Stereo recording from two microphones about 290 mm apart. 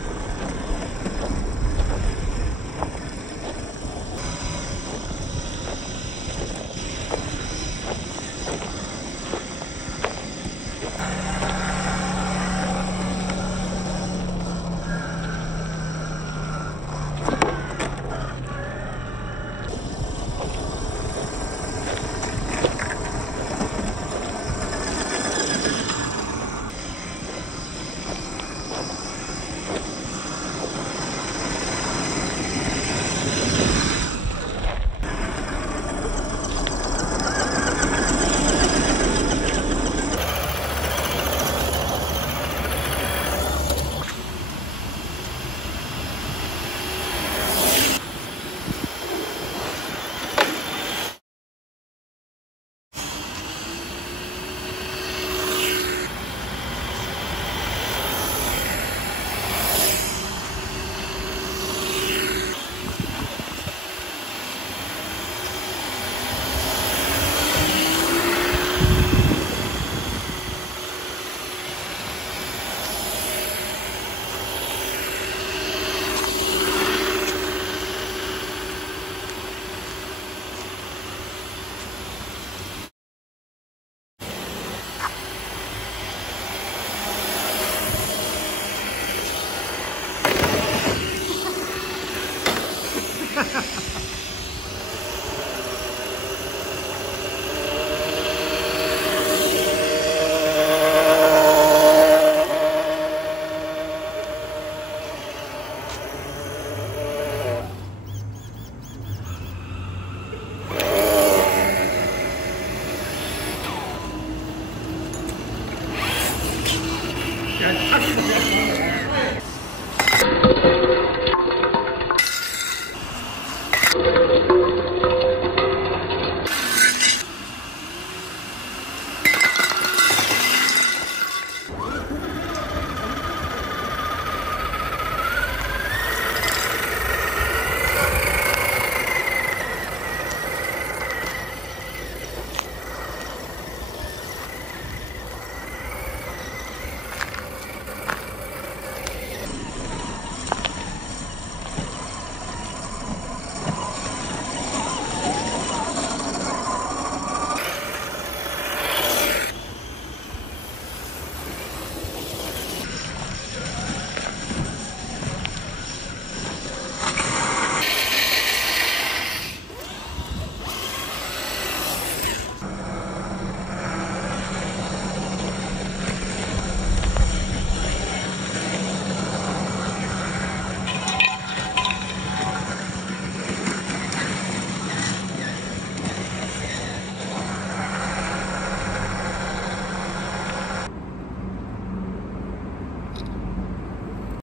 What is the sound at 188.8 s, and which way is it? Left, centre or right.
Vehicle, right.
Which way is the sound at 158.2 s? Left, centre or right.
Centre.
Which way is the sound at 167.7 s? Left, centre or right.
Centre.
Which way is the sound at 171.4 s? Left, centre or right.
Centre.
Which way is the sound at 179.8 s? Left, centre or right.
Right.